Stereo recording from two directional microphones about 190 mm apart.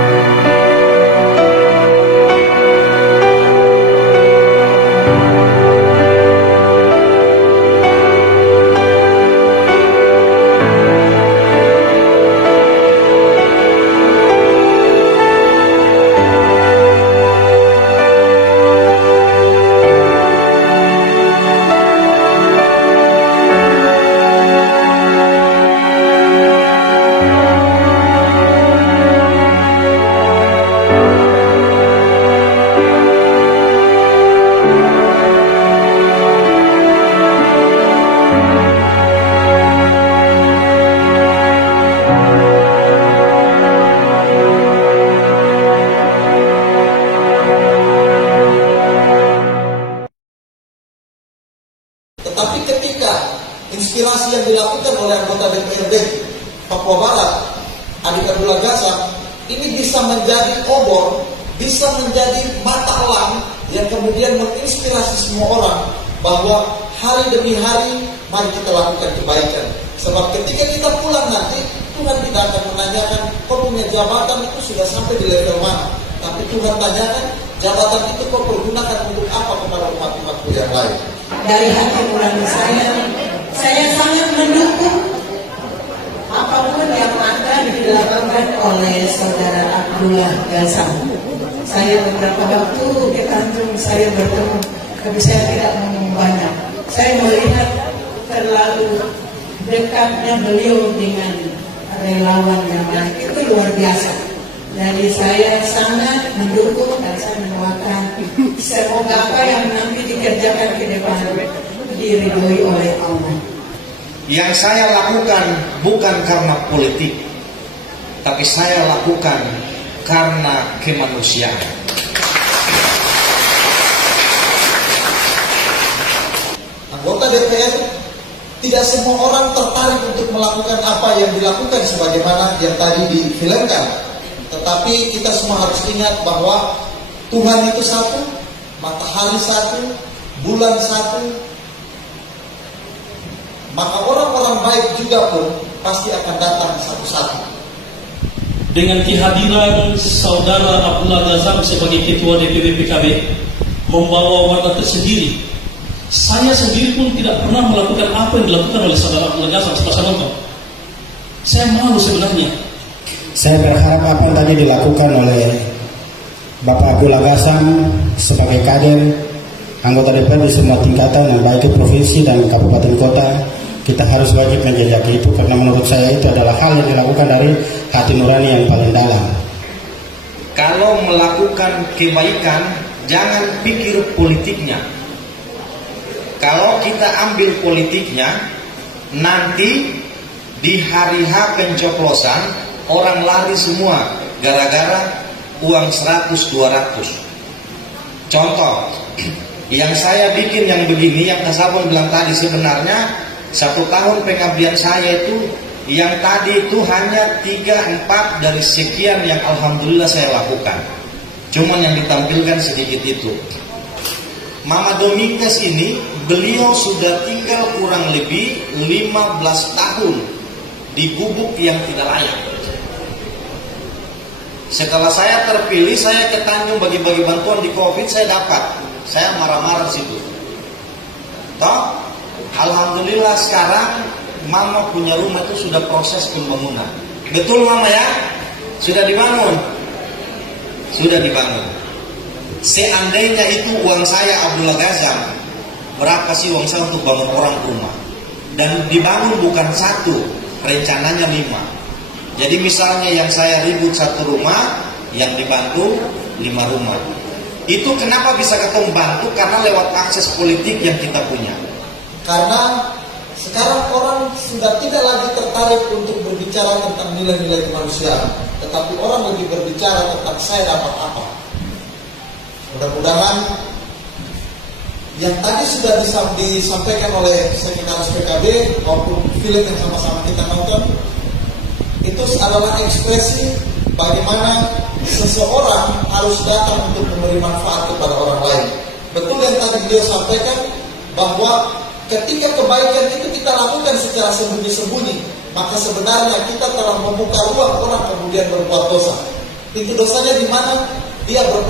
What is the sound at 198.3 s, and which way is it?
A man's voice, 50° right (ahead or behind).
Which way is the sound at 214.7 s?
45° right (ahead or behind).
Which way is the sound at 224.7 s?
50° right (ahead or behind).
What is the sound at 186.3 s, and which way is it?
A man's voice, 45° right (ahead or behind).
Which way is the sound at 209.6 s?
45° right (ahead or behind).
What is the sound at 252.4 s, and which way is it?
A man's voice, 50° right (ahead or behind).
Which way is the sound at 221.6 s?
50° right (ahead or behind).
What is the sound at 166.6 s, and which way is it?
A man's voice, 45° right (ahead or behind).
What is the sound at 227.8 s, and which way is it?
Speech, 45° right (ahead or behind).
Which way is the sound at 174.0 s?
45° right (ahead or behind).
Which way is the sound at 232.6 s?
45° right (ahead or behind).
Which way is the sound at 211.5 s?
50° right (ahead or behind).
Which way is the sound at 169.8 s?
45° right (ahead or behind).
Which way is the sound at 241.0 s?
45° right (ahead or behind).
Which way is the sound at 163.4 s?
45° right (ahead or behind).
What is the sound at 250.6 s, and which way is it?
A man's voice, 50° right (ahead or behind).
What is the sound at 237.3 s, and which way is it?
A man's voice, 45° right (ahead or behind).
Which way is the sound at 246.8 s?
45° right (ahead or behind).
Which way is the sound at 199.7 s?
45° right (ahead or behind).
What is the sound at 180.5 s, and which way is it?
A man's voice, 50° right (ahead or behind).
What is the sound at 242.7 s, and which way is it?
A man's voice, 45° right (ahead or behind).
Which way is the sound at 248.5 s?
45° right (ahead or behind).